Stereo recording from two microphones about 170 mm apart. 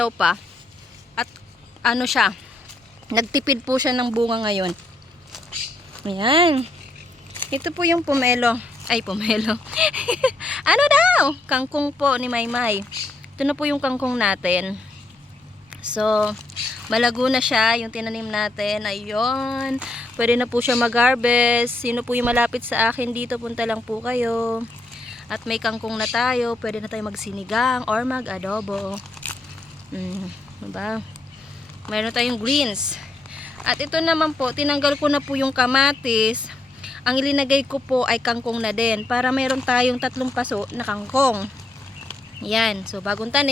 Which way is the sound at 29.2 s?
10° left (ahead or behind).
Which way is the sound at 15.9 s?
5° right (ahead or behind).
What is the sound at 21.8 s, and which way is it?
A woman's voice, 10° right (ahead or behind).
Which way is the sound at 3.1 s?
20° right (ahead or behind).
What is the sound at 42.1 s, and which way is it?
Speech, centre (ahead or behind).